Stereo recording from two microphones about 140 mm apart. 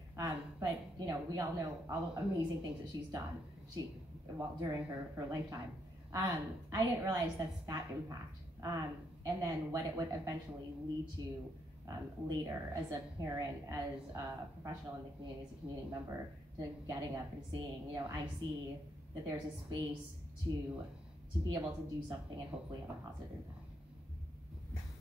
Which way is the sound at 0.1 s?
25° right (ahead or behind).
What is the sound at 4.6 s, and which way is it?
A woman's voice, 25° right (ahead or behind).